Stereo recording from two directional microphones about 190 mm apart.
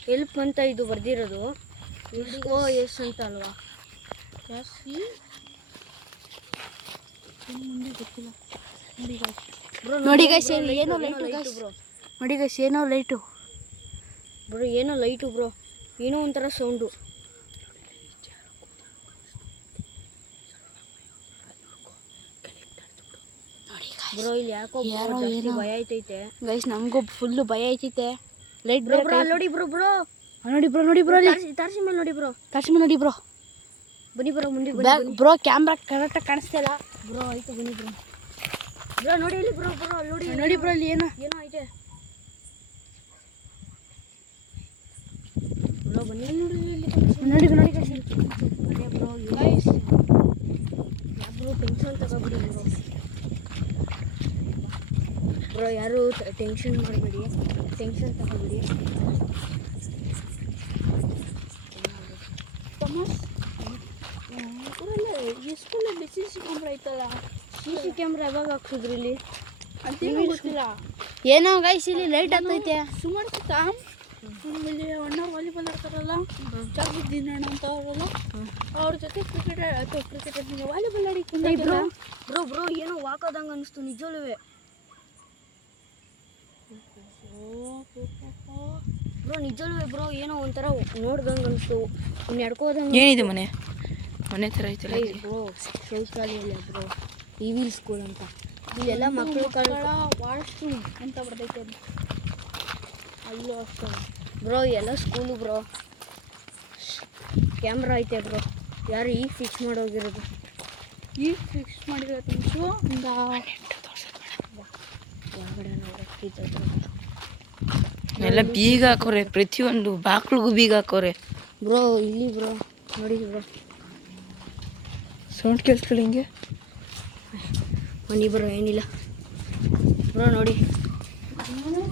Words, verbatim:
help ಅಂತ ಇದು ಬರ್ದಿರೋದು ಓ S ಅಂತ ಅಲ್ವಾ ನೋಡಿ ಗೈಸ್ ಏನೋ ಲೈಟು ಗೈಸ್ ನೋಡಿ ಗೈಸ್ ಏನೋ ಲೈಟು ಬ್ರೋ ಏನೋ ಲೈಟು ಬ್ರೋ ಏನೋ ಒಂಥರ ಸೌಂಡು ಬ್ರೋ ಇಲ್ಲಿ ಯಾಕೋ ಭಯ ಆಯ್ತೈತೆ ಗೈಸ್ ನಮಗೂ ಫುಲ್ಲು ಭಯ ಆಯ್ತೈತೆ ಲೈಟ್ ಬ್ರೋ ನೋಡಿ ಬ್ರೋ ಬ್ರೋ ನೋಡಿ ಬ್ರೋ ನೋಡಿ ಬ್ರೋ ತಾರ್ಸಿ ಮೇಲೆ ನೋಡಿ ಬ್ರೋ ತಾರ್ಸಿ ಮೇಲೆ ನೋಡಿ ಬ್ರೋ ಬನ್ನಿ ಬ್ರೋ ಮುಂದೆ ಬ್ರೋ ಕ್ಯಾಮ್ರಾ ಕರೆಕ್ಟಾಗಿ ಕಾಣಿಸ್ತಾ ಇಲ್ಲ ಬ್ರೋ ಆಯ್ತು ಬನ್ನಿ ಬ್ರೋ ಬ್ರೋ ನೋಡಿ ಇಲ್ಲಿ ಬ್ರೋ ಬ್ರೋ ನೋಡಿ ನೋಡಿ ಬ್ರೋ ಇಲ್ಲಿ ಏನೋ ಏನೋ ಐತೆ ಬ್ರೋ ಬನ್ನಿ ನೋಡಿ ನೋಡಿ ನೋಡಿ ಗೈಸ್ ಅದೇ ಬ್ರೋ ಗೈಸ್ ಯಾರು ಟೆನ್ಷನ್ ತಗೋಬೇಡಿ ಬ್ರೋ ಬ್ರೋ ಯಾರು ಟೆನ್ಷನ್ ಮಾಡಬೇಡಿ ಟೆನ್ಷನ್ ತಗೋಬೇಡಿ ಎಷ್ಟು ಸಿ ಸಿ ಕ್ಯಾಮ್ರಾ ಐತಲ್ಲ ಸಿ ಸಿ ಕ್ಯಾಮ್ರಾ ಯಾವಾಗ ಹಾಕ್ಸಿದ್ರು ಇಲ್ಲಿ ಅಂತ ಗೊತ್ತಿಲ್ಲ ಏನೋ ಗೈಸ್ ಇಲ್ಲಿ ಲೈಟ್ ಆಗ್ತೈತೆ ಸುಮಾರು ಸಿಗ್ತಾ ಇಲ್ಲಿ ಅಣ್ಣ ವಾಲಿಬಾಲ್ ಆಡ್ತಾರಲ್ಲ ಚಾಗಿದ್ದೀನಿ ಅಣ್ಣ ಅಂತ ಅವರಲ್ಲ ಅವ್ರ ಜೊತೆ ಕ್ರಿಕೆಟ್ ಅಥವಾ ಕ್ರಿಕೆಟ್ ವಾಲಿಬಾಲ್ ಆಡಿ ಬ್ರೋ ಬ್ರೋ ಬ್ರೋ ಏನೋ ವಾಕಾದಂಗೆ ಅನಿಸ್ತು ನಿಜವೂ ಬ್ರೋ ನಿಜವೂ ಬ್ರೋ ಏನೋ ಒಂಥರ ನೋಡ್ದಂಗೆ ಅನಿಸ್ತು ನಡ್ಕೋದಂಗೆ ಏನಿದೆ ಮನೆ ಮನೆ ಥರ ಐತಲ್ಲ ಬ್ರೋ ಶೌಚಾಲಯ ಬ್ರೋ ಇವಿಲ್ ಸ್ಕೂಲ್ ಅಂತ ಇಲ್ಲೆಲ್ಲ ಮಕ್ಕಳು ವಾಶ್ರೂಮ್ ಅಂತ ಬರ್ತೈತೆ ಅಲ್ಲೂ ಅಷ್ಟೇ ಬ್ರೋ ಎಲ್ಲ ಸ್ಕೂಲು ಬ್ರೋ ಕ್ಯಾಮ್ರಾ ಐತೆ ಬ್ರೋ ಯಾರು ಈಗ ಫಿಕ್ಸ್ ಮಾಡೋಗಿರೋದು ಈಗ ಫಿಕ್ಸ್ ಮಾಡಿರೋ ತಿಂಚು ಹೊರಗಡೆ ನೋಡೋಕ್ಕಿದ್ದ ಎಲ್ಲ ಬೀಗ ಹಾಕೋರೆ ಪ್ರತಿಯೊಂದು ಬಾಕ್ಳಿಗೂ ಬೀಗ ಹಾಕೋರೆ ಬ್ರೋ ಇಲ್ಲಿ ಬ್ರೋ ನೋಡಿ ಬ್ರೋ ಸೌಂಡ್ ಕೇಳಿಸ್ಕೊಳ್ಳಿ ಹಿಂಗೆ ಬನ್ನಿ ಬ್ರೋ ಏನಿಲ್ಲ ಬ್ರೋ ನೋಡಿ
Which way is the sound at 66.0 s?
30° right (ahead or behind).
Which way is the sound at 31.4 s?
60° right (ahead or behind).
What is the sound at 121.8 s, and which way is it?
Speech, 50° right (ahead or behind).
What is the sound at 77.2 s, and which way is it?
Speech, 40° right (ahead or behind).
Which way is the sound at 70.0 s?
45° right (ahead or behind).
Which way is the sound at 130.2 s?
35° right (ahead or behind).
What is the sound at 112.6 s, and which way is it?
Speech, 50° right (ahead or behind).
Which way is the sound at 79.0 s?
35° right (ahead or behind).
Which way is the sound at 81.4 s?
45° right (ahead or behind).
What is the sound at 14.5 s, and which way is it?
Speech, 45° right (ahead or behind).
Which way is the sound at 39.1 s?
55° right (ahead or behind).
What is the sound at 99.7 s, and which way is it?
Speech, 55° right (ahead or behind).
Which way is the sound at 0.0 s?
50° right (ahead or behind).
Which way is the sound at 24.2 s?
40° right (ahead or behind).